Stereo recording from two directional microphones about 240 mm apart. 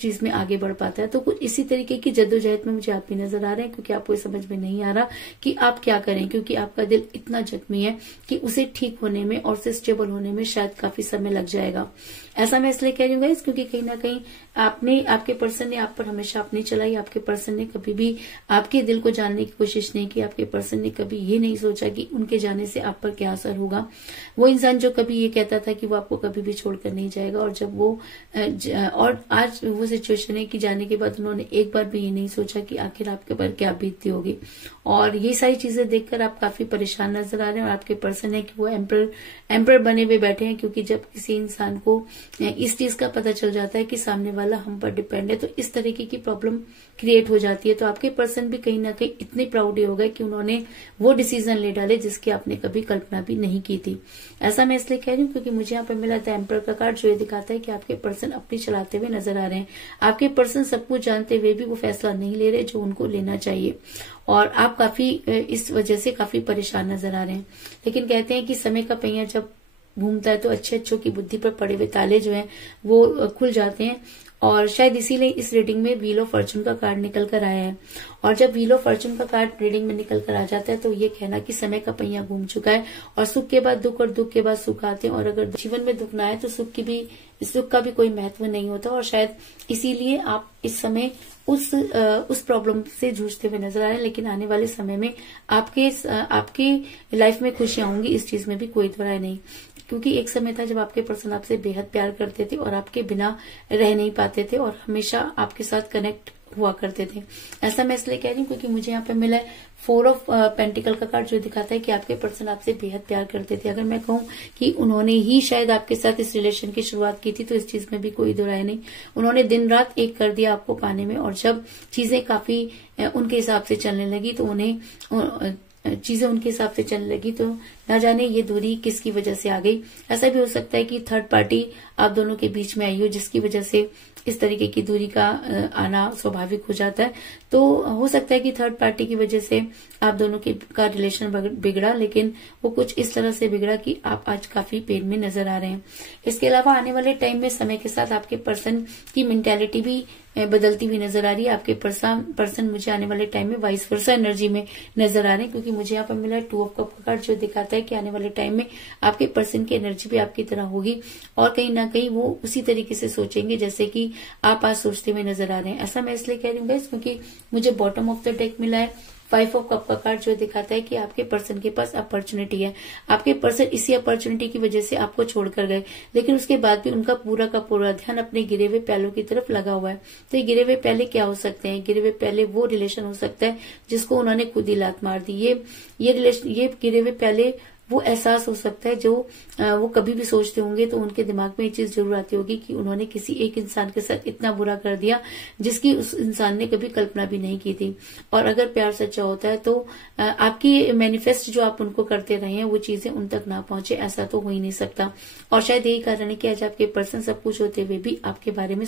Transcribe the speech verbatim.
चीज में आगे बढ़ पाता है। तो कुछ इसी तरीके की जद्दोजहद में मुझे आप भी नजर आ रहे हैं, क्योंकि आपको समझ में नहीं आ रहा कि आप क्या करें, क्योंकि आपका दिल इतना जख्मी है कि उसे ठीक होने में और उसे स्टेबल होने में शायद काफी समय लग जाएगा। ऐसा मैं इसलिए कह रही हूँ गाइस, क्योंकि कहीं ना कहीं आपने आपके पर्सन ने आप पर हमेशा अपनी चलाई। आपके पर्सन ने कभी भी आपके दिल को जानने की कोशिश नहीं की। आपके पर्सन ने कभी ये नहीं सोचा कि उनके जाने से आप पर क्या असर होगा। वो इंसान जो कभी ये कहता था कि वो आपको कभी भी छोड़कर नहीं जाएगा, और जब वो और आज वो सिचुएशन है कि जाने के बाद उन्होंने एक बार भी ये नहीं सोचा कि आखिर आपके पर क्या बीतती होगी। और ये सारी चीजें देखकर आप काफी परेशान नजर आ रहे हैं। और आपके पर्सन है कि वो एम्पर एम्पर बने हुए बैठे हैं, क्योंकि जब किसी इंसान को इस चीज का पता चल जाता है कि सामने वाला हम पर डिपेंड है, तो इस तरीके की प्रॉब्लम क्रिएट हो जाती है। तो आपके पर्सन भी कहीं ना कहीं इतने प्राउड हो गए कि उन्होंने वो डिसीजन ले डाले जिसकी आपने कभी कल्पना भी नहीं की थी। ऐसा मैं इसलिए कह रही हूँ क्योंकि मुझे यहाँ पर मिला था एम्पर का कार्ड, जो ये दिखाता है कि आपके पर्सन अपनी चलाते हुए नजर आ रहे हैं। आपके पर्सन सब कुछ जानते हुए भी वो फैसला नहीं ले रहे जो उनको लेना चाहिए, और आप काफी इस वजह से काफी परेशान नजर आ रहे हैं। लेकिन कहते हैं कि समय का पहिया जब घूमता है तो अच्छे अच्छों की बुद्धि पर पड़े हुए ताले जो हैं वो खुल जाते हैं, और शायद इसीलिए इस रीडिंग में व्हील ऑफ फॉर्चून का कार्ड निकल कर आया है। और जब व्हील ऑफ फॉर्चून का कार्ड रीडिंग में निकल कर आ जाता है तो ये कहना कि समय का पहिया घूम चुका है, और सुख के बाद दुख और दुख के बाद सुख आते हैं। और अगर जीवन में दुख ना आए तो सुख की भी सुख का भी कोई महत्व नहीं होता, और शायद इसीलिए आप इस समय उस उस प्रॉब्लम से जूझते हुए नजर आ रहे हैं। लेकिन आने वाले समय में आपके आपकी लाइफ में खुशियां होंगी, इस चीज में भी कोई दोहराय नहीं। क्योंकि एक समय था जब आपके पर्सन आपसे बेहद प्यार करते थे और आपके बिना रह नहीं पाते थे, और हमेशा आपके साथ कनेक्ट हुआ करते थे। ऐसा मैं इसलिए कह रही हूँ क्योंकि मुझे यहाँ पे मिला है फोर ऑफ पेंटिकल का कार्ड, जो दिखाता है कि आपके पर्सन आपसे बेहद प्यार करते थे। अगर मैं कहूँ कि उन्होंने ही शायद आपके साथ इस रिलेशन की शुरुआत की थी, तो इस चीज में भी कोई दो राय नहीं। उन्होंने दिन रात एक कर दिया आपको पाने में, और जब चीजें काफी उनके हिसाब से चलने लगी तो उन्हें चीजें उनके हिसाब से चलने लगी तो न जाने ये दूरी किसकी वजह से आ गई। ऐसा भी हो सकता है कि थर्ड पार्टी आप दोनों के बीच में आई हो, जिसकी वजह से इस तरीके की दूरी का आना स्वाभाविक हो जाता है। तो हो सकता है कि थर्ड पार्टी की वजह से आप दोनों के का रिलेशन बिगड़ा, लेकिन वो कुछ इस तरह से बिगड़ा कि आप आज काफी पेन में नजर आ रहे हैं। इसके अलावा आने वाले टाइम में समय के साथ आपके पर्सन की मेंटालिटी भी बदलती हुई नजर आ रही है। आपके पर्सन पर्सन मुझे आने वाले टाइम में वाइस वर्सा एनर्जी में नजर आ रहे हैं, क्योंकि मुझे यहाँ पर मिला है टू ऑफ कप का कार्ड, जो दिखाता है कि आने वाले टाइम में आपके पर्सन की एनर्जी भी आपकी तरह होगी, और कहीं ना कहीं वो उसी तरीके से सोचेंगे जैसे कि आप आज सोचते हुए नजर आ रहे हैं। ऐसा मैं इसलिए कह रही हूँ गाइस क्योंकि मुझे बॉटम ऑफ द डेक मिला है फाइव ऑफ कप का कार्ड, जो दिखाता है कि आपके पर्सन के पास अपॉर्चुनिटी है। आपके पर्सन इसी अपॉर्चुनिटी की वजह से आपको छोड़कर गए, लेकिन उसके बाद भी उनका पूरा का पूरा ध्यान अपने गिरे हुए प्यालों की तरफ लगा हुआ है। तो ये गिरे हुए प्याले क्या हो सकते हैं? गिरे हुए प्याले वो रिलेशन हो सकता है जिसको उन्होंने खुद ही लात मार दी। ये ये रिलेशन ये गिरे हुए प्याले वो एहसास हो सकता है जो आ, वो कभी भी सोचते होंगे तो उनके दिमाग में ये चीज जरूर आती होगी कि उन्होंने किसी एक इंसान के साथ इतना बुरा कर दिया जिसकी उस इंसान ने कभी कल्पना भी नहीं की थी। और अगर प्यार सच्चा होता है तो आ, आपकी मैनिफेस्ट जो आप उनको करते रहे हैं वो चीजें उन तक ना पहुंचे, ऐसा तो हो ही नहीं सकता। और शायद यही कारण है कि आज आपके पर्सन सब कुछ होते हुए भी आपके बारे में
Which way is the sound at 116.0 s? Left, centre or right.
Right.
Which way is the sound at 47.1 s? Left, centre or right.
Right.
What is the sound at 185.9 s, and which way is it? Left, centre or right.
Speech, right.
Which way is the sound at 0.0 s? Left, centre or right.
Right.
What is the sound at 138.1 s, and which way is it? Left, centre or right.
Speech, right.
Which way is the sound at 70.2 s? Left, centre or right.
Right.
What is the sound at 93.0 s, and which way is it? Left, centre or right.
Speech, right.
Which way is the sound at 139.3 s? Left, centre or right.
Right.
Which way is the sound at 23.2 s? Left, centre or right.
Right.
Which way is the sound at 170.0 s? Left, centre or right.
Right.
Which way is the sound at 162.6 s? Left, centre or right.
Right.